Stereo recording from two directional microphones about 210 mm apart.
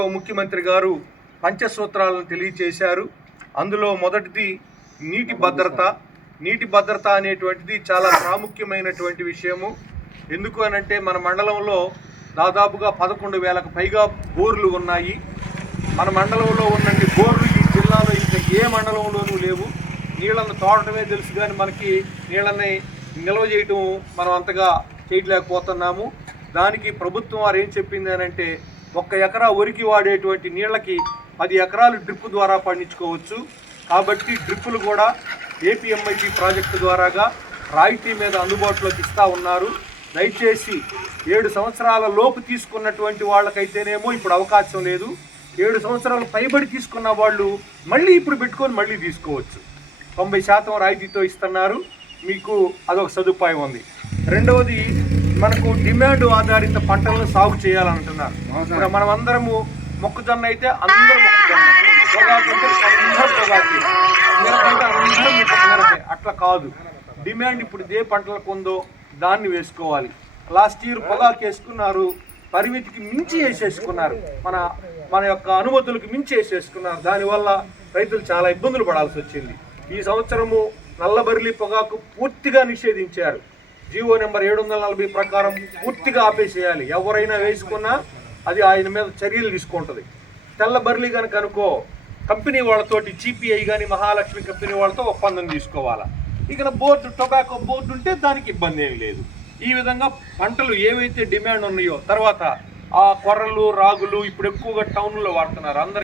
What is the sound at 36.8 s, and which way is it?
Speech, 10° right (ahead or behind).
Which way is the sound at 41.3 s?
10° right (ahead or behind).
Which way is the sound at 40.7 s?
30° right (ahead or behind).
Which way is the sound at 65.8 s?
15° right (ahead or behind).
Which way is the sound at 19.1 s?
30° right (ahead or behind).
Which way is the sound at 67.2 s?
10° right (ahead or behind).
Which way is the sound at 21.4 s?
30° right (ahead or behind).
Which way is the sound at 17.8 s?
15° right (ahead or behind).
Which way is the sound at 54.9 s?
50° right (ahead or behind).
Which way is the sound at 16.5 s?
45° left (ahead or behind).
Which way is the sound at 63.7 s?
5° right (ahead or behind).